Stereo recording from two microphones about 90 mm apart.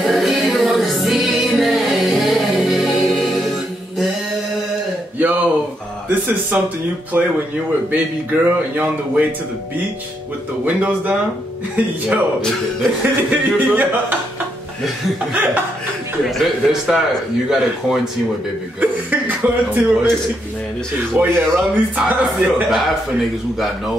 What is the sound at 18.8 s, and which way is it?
A man's voice, 20° right (ahead or behind).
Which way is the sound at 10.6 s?
20° right (ahead or behind).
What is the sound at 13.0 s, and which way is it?
A man's voice, 20° right (ahead or behind).